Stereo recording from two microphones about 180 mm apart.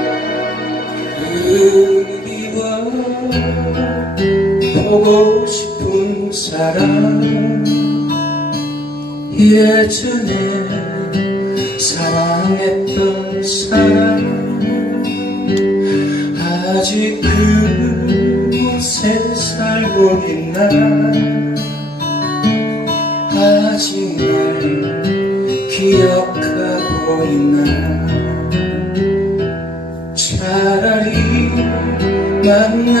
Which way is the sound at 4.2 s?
60° left (ahead or behind).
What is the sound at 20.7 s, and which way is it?
Music, 60° left (ahead or behind).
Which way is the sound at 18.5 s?
60° left (ahead or behind).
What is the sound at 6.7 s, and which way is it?
Music, 55° left (ahead or behind).